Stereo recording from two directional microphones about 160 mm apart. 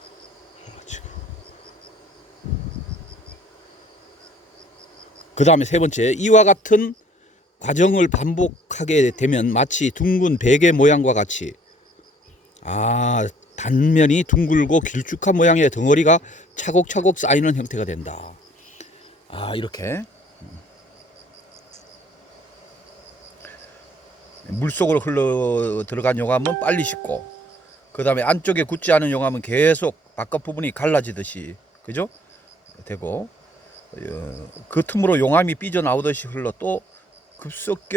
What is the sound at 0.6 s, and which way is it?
Insect, 50° left (ahead or behind).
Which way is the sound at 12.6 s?
45° left (ahead or behind).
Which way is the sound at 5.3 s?
45° left (ahead or behind).